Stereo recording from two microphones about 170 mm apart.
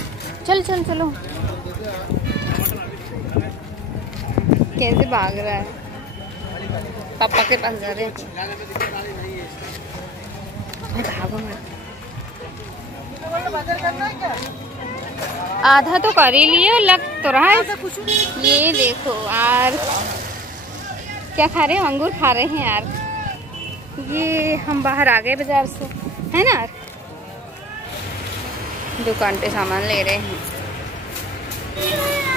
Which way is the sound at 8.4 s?
55° left (ahead or behind).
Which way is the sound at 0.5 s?
25° right (ahead or behind).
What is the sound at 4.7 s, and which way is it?
Speech, 20° right (ahead or behind).